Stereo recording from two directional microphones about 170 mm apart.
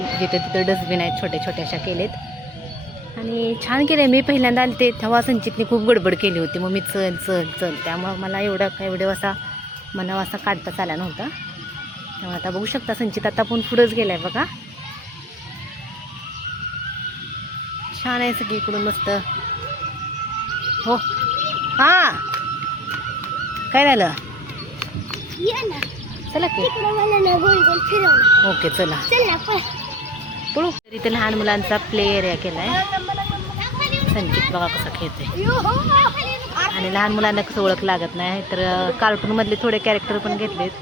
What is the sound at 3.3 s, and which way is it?
Speech, 15° right (ahead or behind).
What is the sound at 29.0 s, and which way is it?
Speech, 45° right (ahead or behind).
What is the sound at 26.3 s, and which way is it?
Speech, 20° right (ahead or behind).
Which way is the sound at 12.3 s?
5° right (ahead or behind).